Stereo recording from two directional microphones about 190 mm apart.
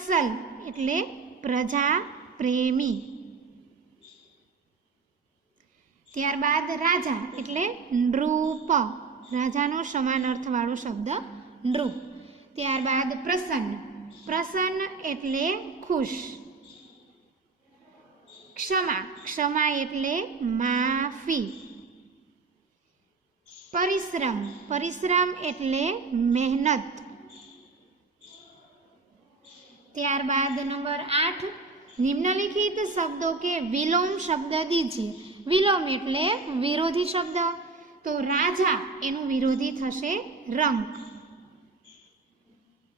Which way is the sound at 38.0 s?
45° right (ahead or behind).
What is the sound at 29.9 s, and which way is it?
A woman's voice, 40° right (ahead or behind).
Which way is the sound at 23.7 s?
45° right (ahead or behind).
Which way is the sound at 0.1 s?
40° right (ahead or behind).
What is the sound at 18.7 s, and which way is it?
A woman's voice, 45° right (ahead or behind).